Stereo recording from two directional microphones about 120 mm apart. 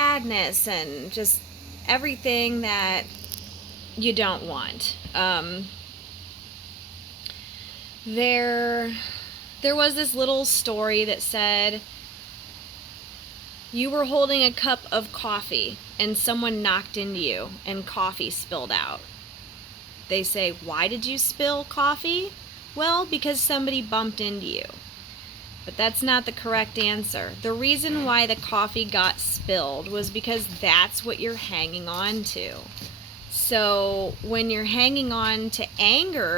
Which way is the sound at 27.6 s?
55° left (ahead or behind).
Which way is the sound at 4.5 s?
40° left (ahead or behind).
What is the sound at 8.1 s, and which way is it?
A woman's voice, 35° left (ahead or behind).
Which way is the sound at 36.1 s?
25° left (ahead or behind).